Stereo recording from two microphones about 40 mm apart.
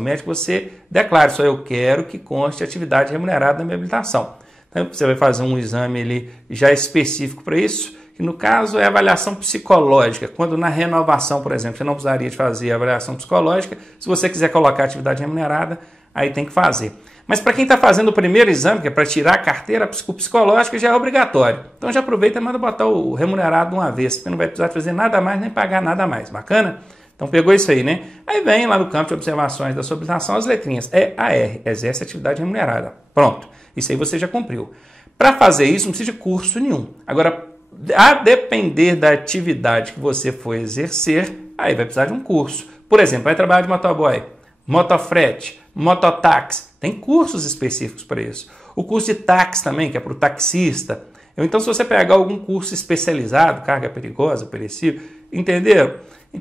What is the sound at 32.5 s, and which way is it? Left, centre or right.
A man's voice, centre.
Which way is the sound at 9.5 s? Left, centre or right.
Centre.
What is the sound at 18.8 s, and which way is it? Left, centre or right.
A man's voice, centre.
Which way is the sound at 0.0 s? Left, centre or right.
Centre.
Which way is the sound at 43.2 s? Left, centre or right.
Centre.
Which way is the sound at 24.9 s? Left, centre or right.
Centre.